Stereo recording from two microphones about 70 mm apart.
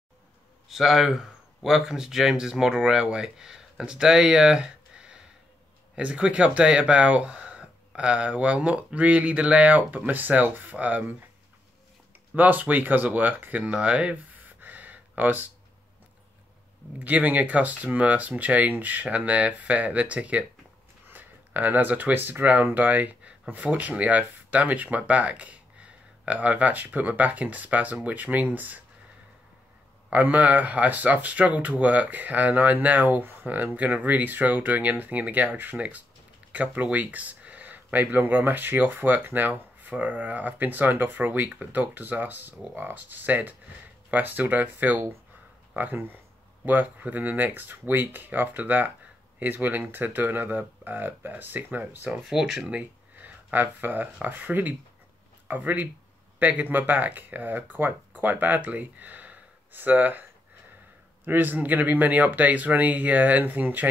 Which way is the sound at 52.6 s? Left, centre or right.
Right.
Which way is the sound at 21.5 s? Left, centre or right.
Right.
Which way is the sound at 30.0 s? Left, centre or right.
Right.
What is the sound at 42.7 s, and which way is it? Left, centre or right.
Speech, right.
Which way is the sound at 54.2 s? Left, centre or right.
Right.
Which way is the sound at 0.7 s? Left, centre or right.
Centre.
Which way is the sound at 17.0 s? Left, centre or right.
Right.